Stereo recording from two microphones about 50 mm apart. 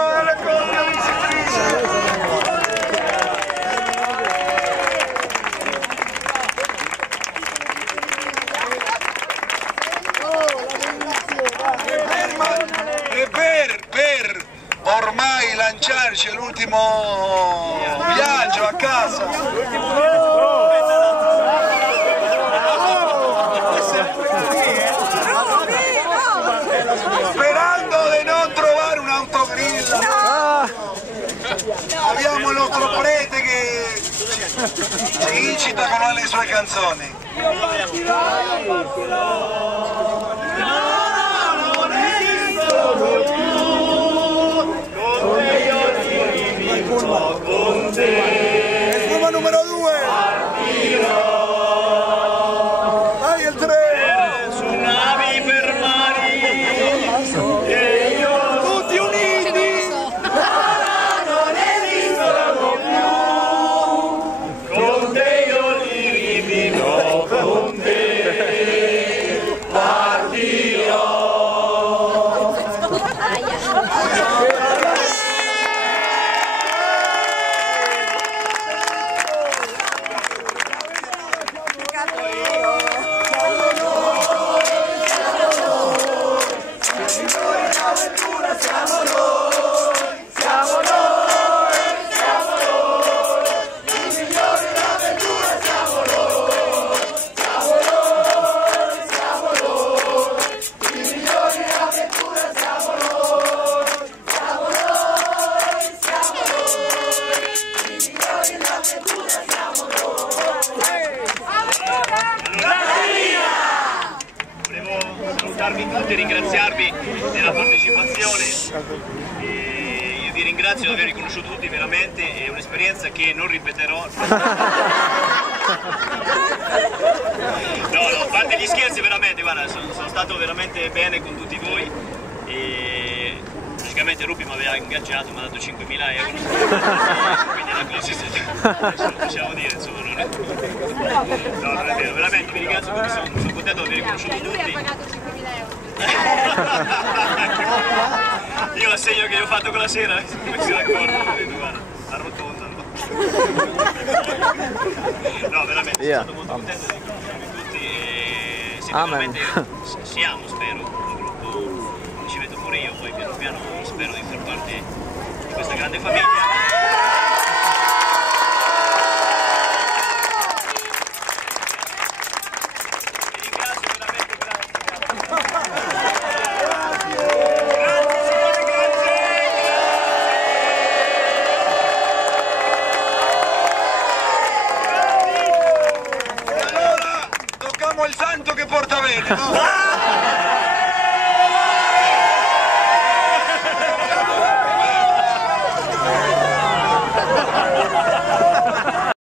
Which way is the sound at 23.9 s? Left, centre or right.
Right.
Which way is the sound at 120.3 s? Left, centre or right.
Centre.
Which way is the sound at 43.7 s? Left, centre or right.
Right.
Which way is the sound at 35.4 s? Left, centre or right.
Centre.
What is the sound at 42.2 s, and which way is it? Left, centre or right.
Battle cry, right.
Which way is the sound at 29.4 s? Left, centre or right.
Left.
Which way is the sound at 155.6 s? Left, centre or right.
Centre.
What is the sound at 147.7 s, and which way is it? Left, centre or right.
Speech, left.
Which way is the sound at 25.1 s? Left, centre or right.
Right.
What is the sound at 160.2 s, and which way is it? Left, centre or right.
Speech, centre.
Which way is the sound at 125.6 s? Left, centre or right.
Right.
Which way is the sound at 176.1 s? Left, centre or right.
Centre.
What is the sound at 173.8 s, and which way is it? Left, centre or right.
Applause, left.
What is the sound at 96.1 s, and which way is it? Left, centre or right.
Music, left.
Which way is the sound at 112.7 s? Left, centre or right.
Left.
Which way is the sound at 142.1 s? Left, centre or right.
Centre.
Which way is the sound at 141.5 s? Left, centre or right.
Left.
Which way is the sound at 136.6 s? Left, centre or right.
Right.